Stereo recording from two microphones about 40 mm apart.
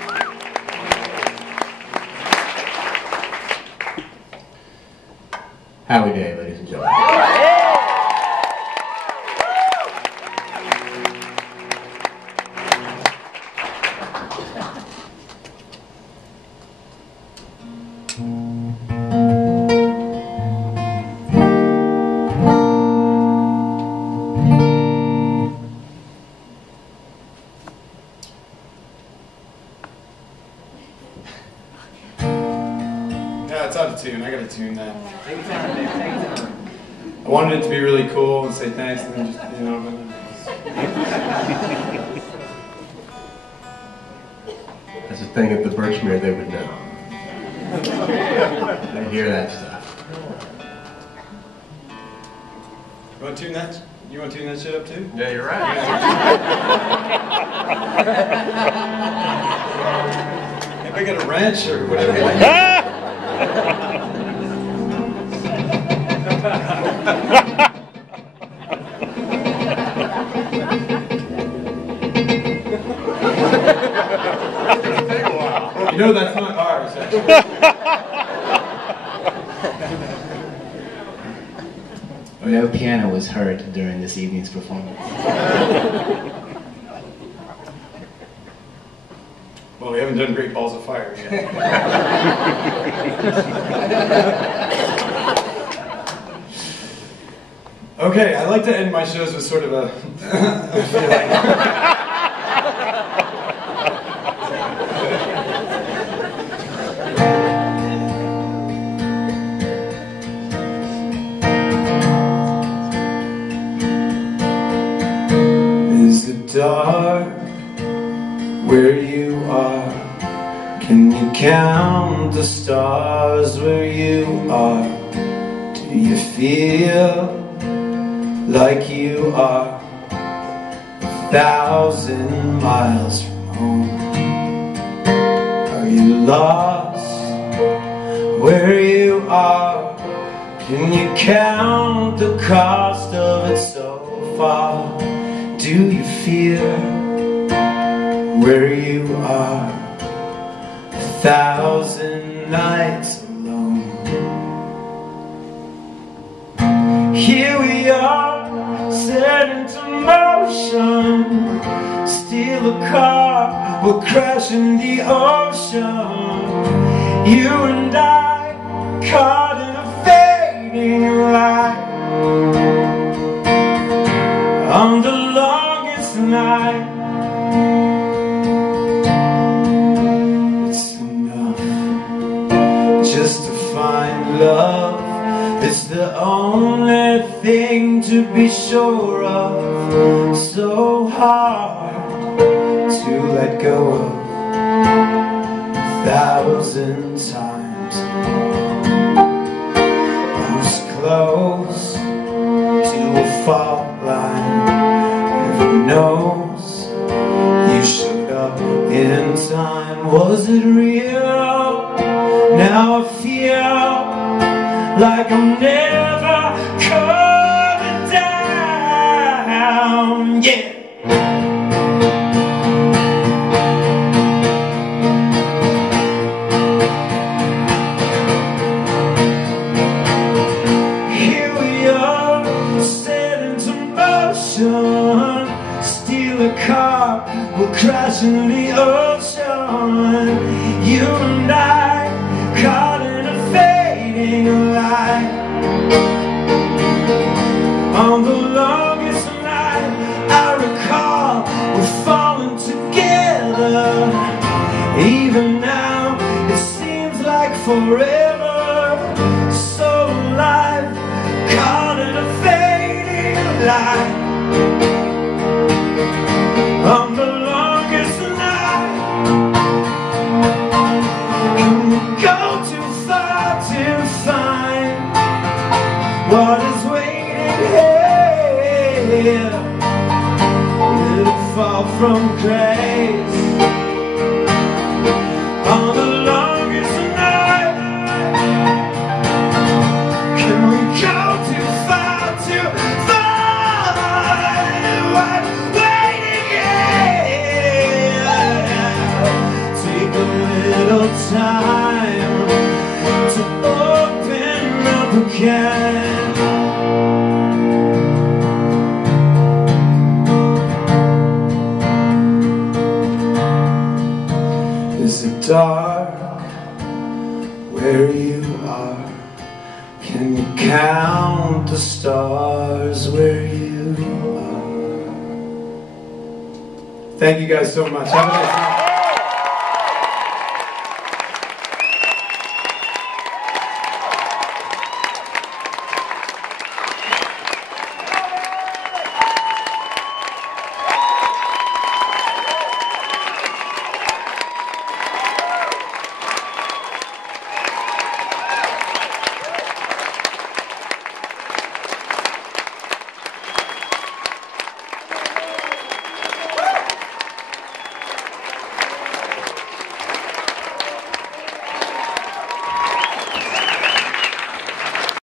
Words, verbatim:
Howie Day, ladies and gentlemen. Yeah, it's out of tune. I gotta tune that. Take your time, Dave. Take your time. I wanted it to be really cool and say thanks, and then just, you know. That's a thing at the Birchmere, they would know. They hear that stuff. You want to tune that? You want to tune that shit up too? Yeah, you're right. If I get a wrench or whatever. You know that's not ours, actually. No piano was heard during this evening's performance. Well, we haven't done Great Balls of Fire yet. Okay, I like to end my shows with sort of a feeling. Is it dark where you are? Can you count the stars where you are? Do you feel like you are a thousand miles from home? Are you lost where you are? Can you count the cost of it so far? Do you fear where you are a thousand nights alone? Here we are, set into motion, steal a car, we'll crash in the ocean. You and I, caught in a fading light, on the longest night. It's enough just to find love. It's the only thing to be sure of. So hard to let go of a thousand times. I was close to a fault line. Heaven knows you showed up in time. Was it real? Now I feel like I'm never coming down. Yeah. Steal a car, we're crashing the ocean. You and I, caught in a fading light. On the longest night I recall, we're falling together. Even now, it seems like forever. So alive, caught in a fading light. On the longest night, and we go too far to find what is waiting here. Little fall from grace. On the longest night, can we go too far to find what time to open up again. Is it dark where you are? Can you count the stars where you are? Thank you guys so much. Have a nice night.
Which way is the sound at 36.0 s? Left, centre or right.
Left.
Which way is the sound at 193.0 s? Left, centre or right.
Right.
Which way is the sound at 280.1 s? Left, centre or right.
Right.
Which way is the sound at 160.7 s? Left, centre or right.
Right.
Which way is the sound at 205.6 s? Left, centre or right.
Right.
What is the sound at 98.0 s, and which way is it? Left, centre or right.
A man's voice, right.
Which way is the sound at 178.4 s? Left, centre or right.
Right.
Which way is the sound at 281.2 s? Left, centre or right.
Right.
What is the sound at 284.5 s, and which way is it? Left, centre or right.
Music, right.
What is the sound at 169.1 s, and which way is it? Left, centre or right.
Music, right.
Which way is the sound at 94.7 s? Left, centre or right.
Left.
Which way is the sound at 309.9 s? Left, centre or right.
Right.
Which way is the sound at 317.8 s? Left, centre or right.
Right.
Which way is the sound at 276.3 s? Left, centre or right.
Right.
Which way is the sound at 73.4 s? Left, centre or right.
Left.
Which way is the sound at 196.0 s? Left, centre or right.
Right.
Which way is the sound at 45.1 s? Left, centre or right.
Right.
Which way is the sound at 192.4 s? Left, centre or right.
Centre.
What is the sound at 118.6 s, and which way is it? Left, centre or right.
Music, right.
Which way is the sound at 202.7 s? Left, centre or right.
Right.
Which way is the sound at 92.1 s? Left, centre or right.
Left.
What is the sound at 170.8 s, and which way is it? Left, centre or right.
Music, right.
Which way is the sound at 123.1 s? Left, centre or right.
Right.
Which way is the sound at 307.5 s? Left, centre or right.
Right.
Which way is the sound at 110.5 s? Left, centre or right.
Right.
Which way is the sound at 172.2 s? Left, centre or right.
Right.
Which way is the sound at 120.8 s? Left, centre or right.
Right.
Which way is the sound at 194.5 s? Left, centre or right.
Right.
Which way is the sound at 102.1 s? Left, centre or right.
Right.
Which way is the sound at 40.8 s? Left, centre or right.
Left.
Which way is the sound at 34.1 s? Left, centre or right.
Centre.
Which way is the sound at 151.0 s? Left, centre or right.
Right.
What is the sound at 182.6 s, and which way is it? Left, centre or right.
Music, right.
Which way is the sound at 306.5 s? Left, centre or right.
Centre.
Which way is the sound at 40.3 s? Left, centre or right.
Left.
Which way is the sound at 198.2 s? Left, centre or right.
Right.